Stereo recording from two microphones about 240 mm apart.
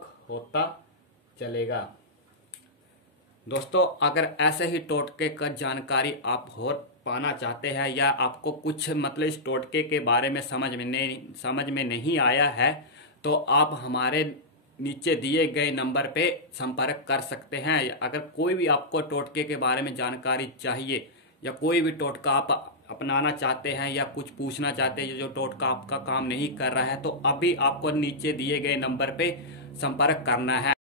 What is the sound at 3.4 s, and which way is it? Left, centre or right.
Speech, left.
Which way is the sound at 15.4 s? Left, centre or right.
Left.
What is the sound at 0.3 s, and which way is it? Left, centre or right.
Speech, left.